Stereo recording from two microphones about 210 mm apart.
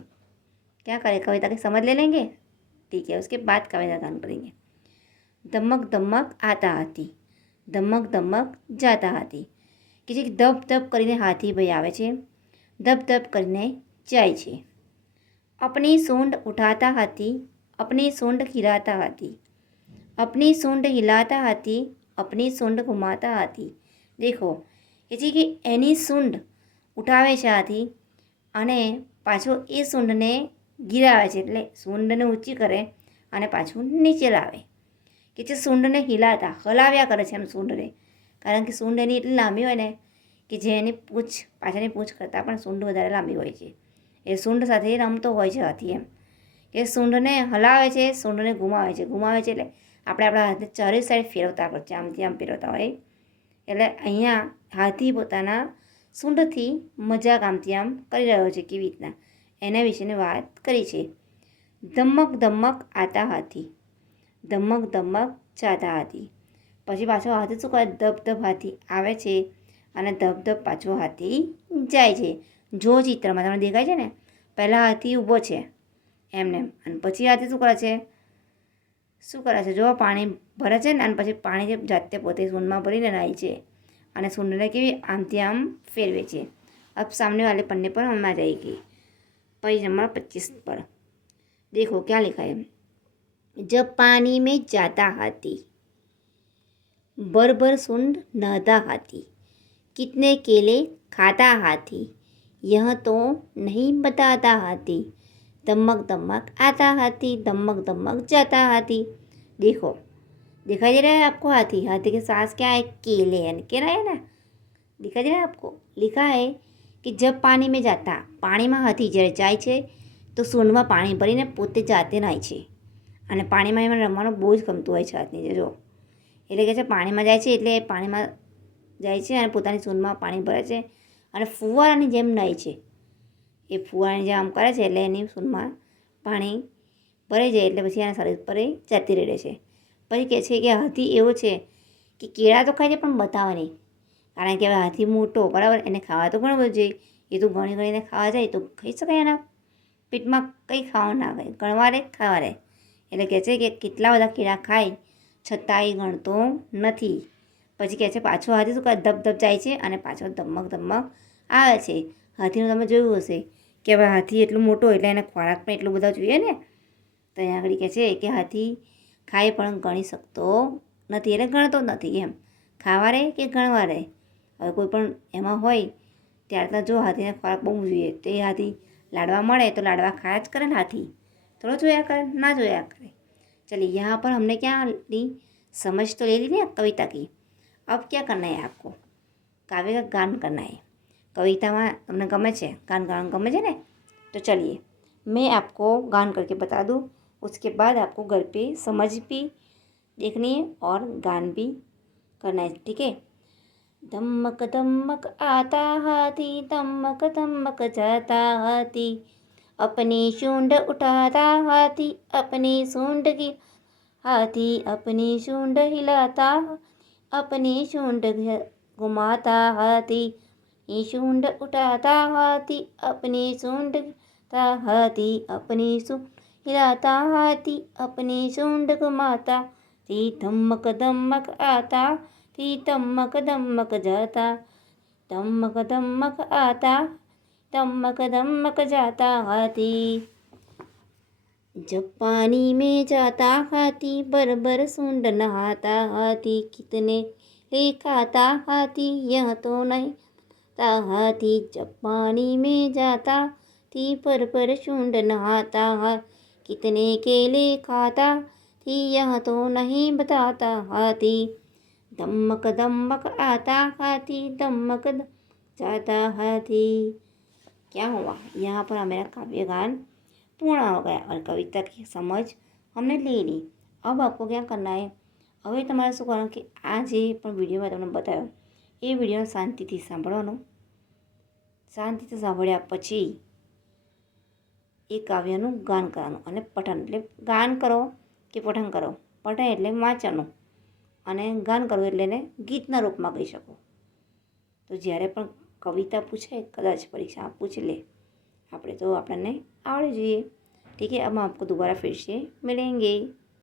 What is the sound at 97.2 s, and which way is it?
A woman's voice, 35° left (ahead or behind).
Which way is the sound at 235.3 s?
20° left (ahead or behind).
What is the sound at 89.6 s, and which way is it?
A woman's voice, 45° left (ahead or behind).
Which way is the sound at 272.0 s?
35° left (ahead or behind).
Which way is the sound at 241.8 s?
30° left (ahead or behind).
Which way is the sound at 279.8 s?
30° left (ahead or behind).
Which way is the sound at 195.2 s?
20° left (ahead or behind).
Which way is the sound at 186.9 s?
40° left (ahead or behind).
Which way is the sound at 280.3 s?
30° left (ahead or behind).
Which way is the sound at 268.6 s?
30° left (ahead or behind).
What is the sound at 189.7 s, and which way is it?
A woman's voice, 35° left (ahead or behind).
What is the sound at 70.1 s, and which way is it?
A woman's voice, 35° left (ahead or behind).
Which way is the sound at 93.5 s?
35° left (ahead or behind).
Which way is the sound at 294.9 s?
30° left (ahead or behind).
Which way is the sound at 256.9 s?
25° left (ahead or behind).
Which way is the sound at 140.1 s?
30° left (ahead or behind).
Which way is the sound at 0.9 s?
40° left (ahead or behind).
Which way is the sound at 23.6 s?
40° left (ahead or behind).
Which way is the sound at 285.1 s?
25° left (ahead or behind).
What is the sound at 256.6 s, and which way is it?
Speech, 25° left (ahead or behind).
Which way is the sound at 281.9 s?
30° left (ahead or behind).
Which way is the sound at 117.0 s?
30° left (ahead or behind).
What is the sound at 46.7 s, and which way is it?
A woman's voice, 45° left (ahead or behind).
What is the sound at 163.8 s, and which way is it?
Speech, 50° left (ahead or behind).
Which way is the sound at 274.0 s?
30° left (ahead or behind).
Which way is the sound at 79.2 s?
40° left (ahead or behind).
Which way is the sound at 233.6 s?
25° left (ahead or behind).